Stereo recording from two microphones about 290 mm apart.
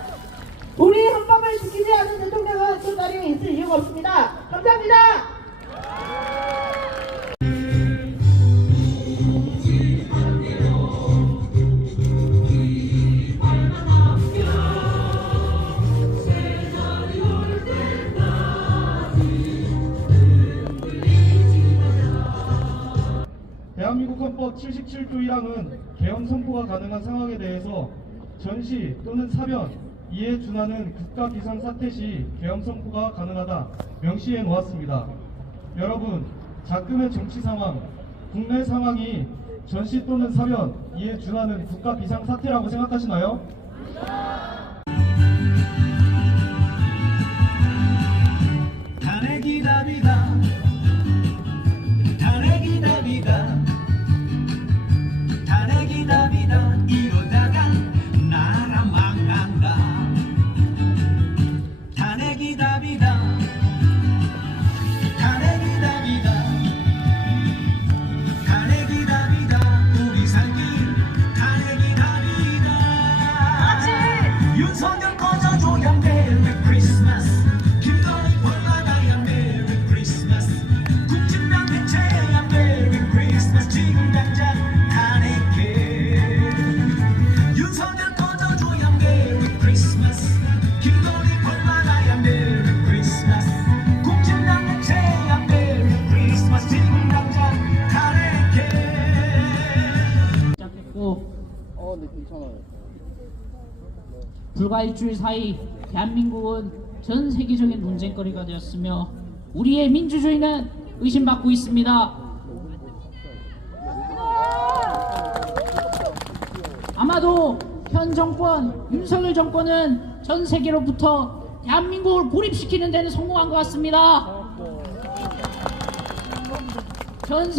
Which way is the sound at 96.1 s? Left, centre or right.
Centre.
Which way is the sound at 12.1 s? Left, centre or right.
Left.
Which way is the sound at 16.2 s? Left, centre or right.
Left.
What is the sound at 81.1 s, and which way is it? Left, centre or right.
Music, left.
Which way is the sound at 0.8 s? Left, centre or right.
Centre.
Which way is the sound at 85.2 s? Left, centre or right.
Left.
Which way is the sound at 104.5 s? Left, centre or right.
Left.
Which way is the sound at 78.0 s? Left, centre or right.
Left.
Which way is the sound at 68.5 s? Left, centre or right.
Left.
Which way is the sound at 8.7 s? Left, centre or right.
Left.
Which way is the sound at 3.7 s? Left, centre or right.
Left.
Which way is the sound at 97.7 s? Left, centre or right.
Left.